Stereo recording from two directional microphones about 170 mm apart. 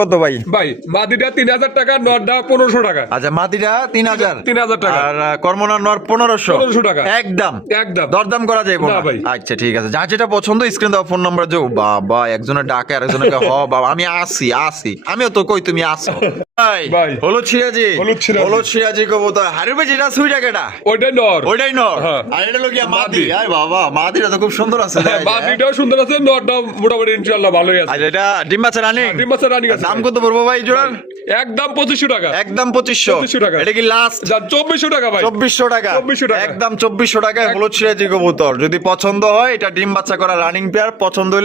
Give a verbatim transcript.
কত ভাই? ভাই মাদিটা তিন হাজার টাকা, নরটা পনেরোশো টাকা। আচ্ছা মাদিটা তিন হাজার তিন হাজার টাকা আর কর্মনার নর পনেরোশো পনেরোশো টাকা একদম একদম দরদাম করা যায় না ভাই? আচ্ছা ঠিক আছে, যার যেটা পছন্দ স্ক্রিন দাও, ফোন নাম্বার যাও। বাবা একজনের ডাকে আরেকজনকে হ বাবা আমি আসি আসি আমিও তো কই তুমি আসো ভাই। ভাই হলুদ সিরাজি হলুদ সিরাজি কবুতর হারু ভাই যেটা সুই টাকাটা ওইটাই নর ওইটাই নর আর এটা লগিয়া মাদি। আরে বাবা মাদিটা তো খুব সুন্দর আছে, মাদিটাও সুন্দর আছে, নরটা মোটামুটি ইনশাআল্লাহ ভালোই আছে। আর এটা ডিম বাচ্চা রানী ডিম বাচ্চা রানী আছে। দাম কত পড়বে ভাই জোড়া? একদম পঁচিশশো টাকা একদম পঁচিশশো টাকা। এটা কি লাস্ট? চব্বিশশো টাকা ভাই চব্বিশশো টাকা চব্বিশশো টাকা একদম চব্বিশশো টাকায় হলুদ সিরাজি কবুতর। যদি পছন্দ হয় এটা ডিম বাচ্চা করা রানিং পেয়ার, পছন্দ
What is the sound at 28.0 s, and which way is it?
Speech, 5° right (ahead or behind).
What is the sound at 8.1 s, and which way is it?
A man's voice, 10° right (ahead or behind).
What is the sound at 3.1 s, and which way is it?
A man's voice, 15° right (ahead or behind).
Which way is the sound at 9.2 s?
10° right (ahead or behind).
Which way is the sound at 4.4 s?
30° left (ahead or behind).